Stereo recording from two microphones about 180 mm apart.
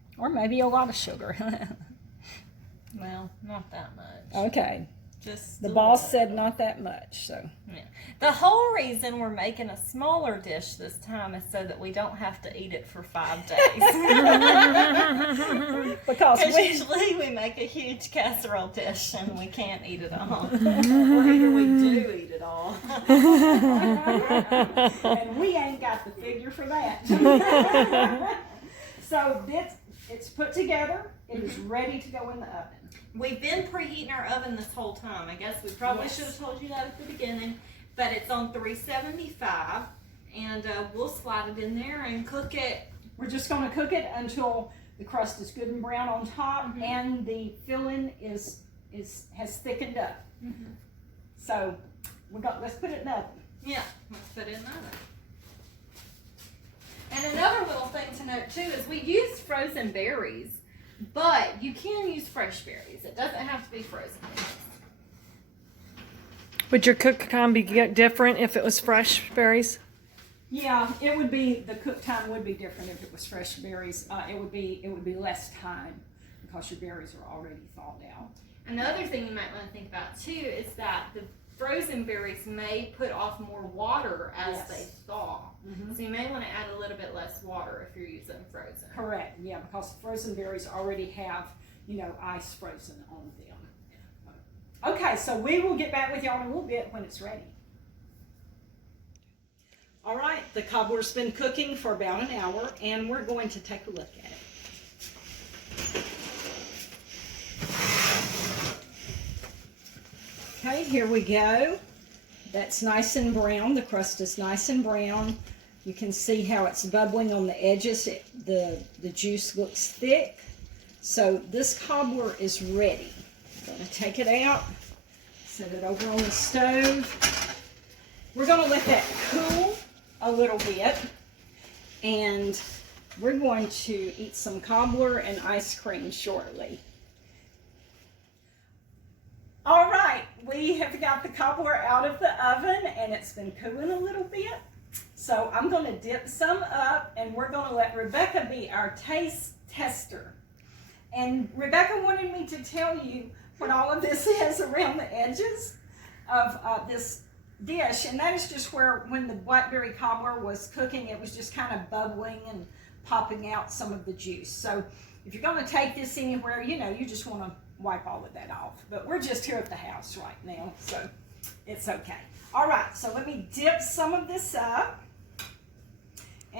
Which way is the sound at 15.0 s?
15° right (ahead or behind).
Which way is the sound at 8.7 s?
60° left (ahead or behind).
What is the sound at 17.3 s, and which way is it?
A woman's voice, 55° left (ahead or behind).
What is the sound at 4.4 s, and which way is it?
A woman's voice, 35° left (ahead or behind).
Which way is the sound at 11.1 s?
60° left (ahead or behind).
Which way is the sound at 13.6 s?
45° left (ahead or behind).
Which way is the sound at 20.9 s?
10° right (ahead or behind).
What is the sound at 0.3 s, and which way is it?
Speech, 65° left (ahead or behind).